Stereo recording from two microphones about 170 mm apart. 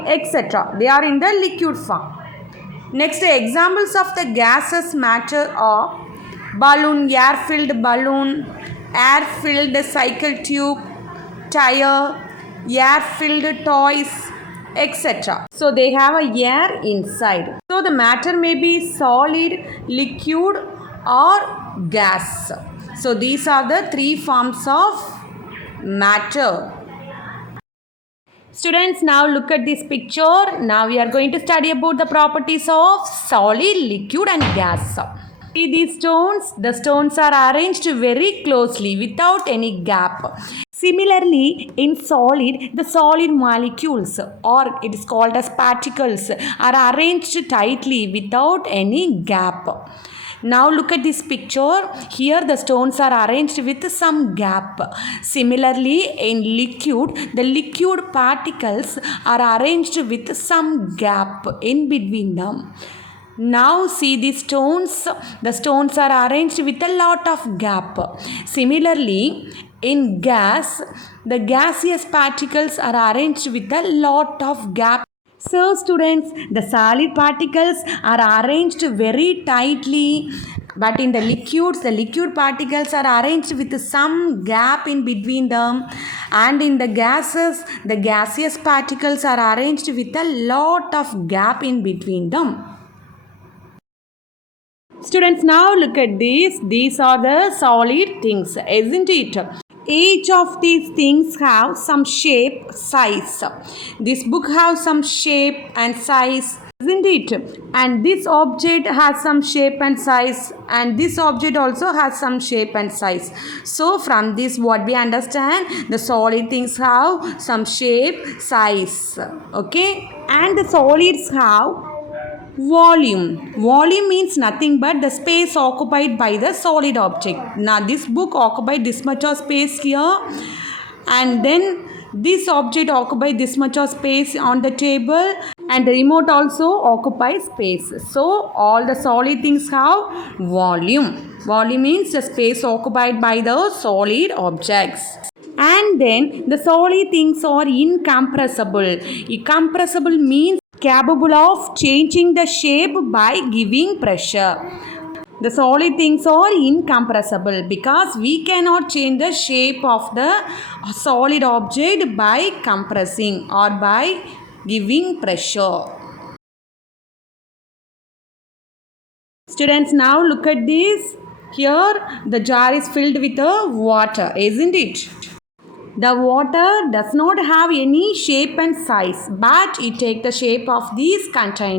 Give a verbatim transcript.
et cetera. They are in the liquid form. Next, examples of the gaseous matter are balloon, air-filled balloon, air-filled cycle tube, tire, air-filled toys, et cetera. So they have a air inside. So the matter may be solid, liquid or gas. So these are the three forms of matter. Students, now look at this picture. Now we are going to study about the properties of solid, liquid and gas. See these stones? The stones are arranged very closely without any gap. Similarly, in solid, the solid molecules, or it is called as particles, are arranged tightly without any gap. Now look at this picture. Here the stones are arranged with some gap. Similarly, in liquid, the liquid particles are arranged with some gap in between them. Now see the stones. The stones are arranged with a lot of gap. Similarly, in gas, the gaseous particles are arranged with a lot of gap. So students, the solid particles are arranged very tightly, but in the liquids, the liquid particles are arranged with some gap in between them, and in the gases, the gaseous particles are arranged with a lot of gap in between them. Students, now look at this. These are the solid things, isn't it? Each of these things have some shape, size. This book has some shape and size, isn't it? And this object has some shape and size, and this object also has some shape and size. So from this what we understand, the solid things have some shape, size, okay? And the solids have volume. Volume means nothing but the space occupied by the solid object. Now this book occupied this much of space here, and then this object occupies this much of space on the table, and the remote also occupies space. So all the solid things have volume. Volume means the space occupied by the solid objects. And then the solid things are incompressible. Incompressible means capable of changing the shape by giving pressure. The solid things are incompressible because we cannot change the shape of the solid object by compressing or by giving pressure. Students, now look at this. Here the jar is filled with water, isn't it? The water does not have any shape and size, but it takes the shape of these containers.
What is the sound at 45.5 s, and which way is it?
A woman's voice, 40° left (ahead or behind).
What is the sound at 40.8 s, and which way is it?
A woman's voice, 40° left (ahead or behind).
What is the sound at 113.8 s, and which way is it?
A woman's voice, 20° left (ahead or behind).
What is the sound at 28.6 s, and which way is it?
A woman's voice, 30° left (ahead or behind).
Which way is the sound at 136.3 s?
25° left (ahead or behind).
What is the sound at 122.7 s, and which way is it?
A woman's voice, 35° left (ahead or behind).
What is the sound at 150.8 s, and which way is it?
A woman's voice, 40° left (ahead or behind).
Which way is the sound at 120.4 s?
40° left (ahead or behind).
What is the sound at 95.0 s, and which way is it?
A woman's voice, 35° left (ahead or behind).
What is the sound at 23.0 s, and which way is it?
A woman's voice, 25° left (ahead or behind).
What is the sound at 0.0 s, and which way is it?
A woman's voice, 20° left (ahead or behind).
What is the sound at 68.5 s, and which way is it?
A woman's voice, 30° left (ahead or behind).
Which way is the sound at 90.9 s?
25° left (ahead or behind).